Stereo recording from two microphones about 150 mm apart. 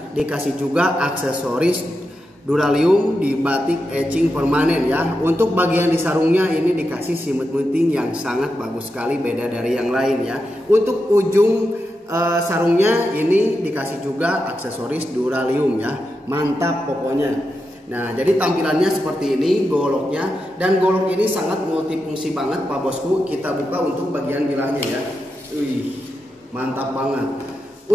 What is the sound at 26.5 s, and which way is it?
A man's voice, 10° right (ahead or behind).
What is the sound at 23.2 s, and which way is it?
A man's voice, 10° right (ahead or behind).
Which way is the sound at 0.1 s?
5° right (ahead or behind).